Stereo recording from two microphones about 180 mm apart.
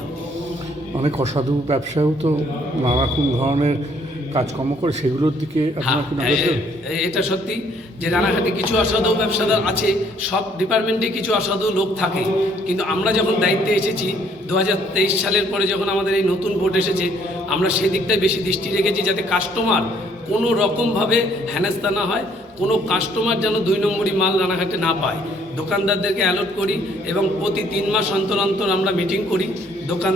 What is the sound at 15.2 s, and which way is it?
A man's voice, 5° right (ahead or behind).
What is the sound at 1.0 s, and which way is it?
A man's voice, 35° right (ahead or behind).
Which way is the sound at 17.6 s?
5° right (ahead or behind).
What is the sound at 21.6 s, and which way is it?
A man's voice, centre (ahead or behind).